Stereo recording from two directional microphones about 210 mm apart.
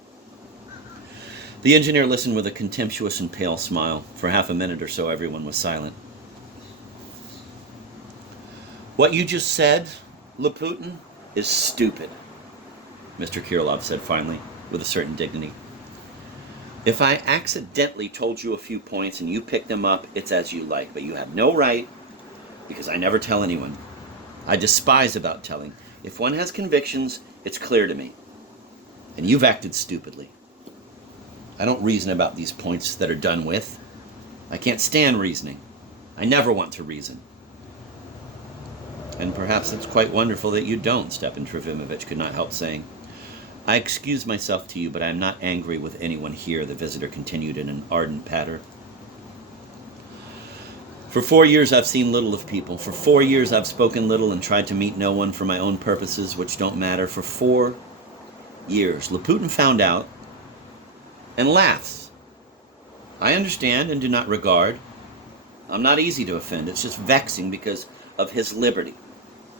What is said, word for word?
The engineer listened with a contemptuous and pale smile. For half a minute or so, everyone was silent. "What you just said, Laputin, is stupid," Mister Kirilov said finally, with a certain dignity. "If I accidentally told you a few points and you picked them up, it's as you like, but you have no right, because I never tell anyone. I despise about telling. If one has convictions, it's clear to me. And you've acted stupidly. I don't reason about these points that are done with. I can't stand reasoning. I never want to reason." "And perhaps it's quite wonderful that you don't," Stepan Trofimovich could not help saying. "I excuse myself to you, but I am not angry with anyone here," the visitor continued in an ardent patter. "For four years I've seen little of people. For four years I've spoken little and tried to meet no one for my own purposes, which don't matter. For four years. Laputin found out and laughs. I understand and do not regard. I'm not easy to offend. It's just vexing because of his liberty.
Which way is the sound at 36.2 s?
50° right (ahead or behind).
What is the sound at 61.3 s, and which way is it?
Speech, 50° right (ahead or behind).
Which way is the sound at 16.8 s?
55° right (ahead or behind).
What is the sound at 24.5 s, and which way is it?
Speech, 50° right (ahead or behind).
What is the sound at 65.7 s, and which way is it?
Speech, 45° right (ahead or behind).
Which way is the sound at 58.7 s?
50° right (ahead or behind).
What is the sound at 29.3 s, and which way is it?
Speech, 50° right (ahead or behind).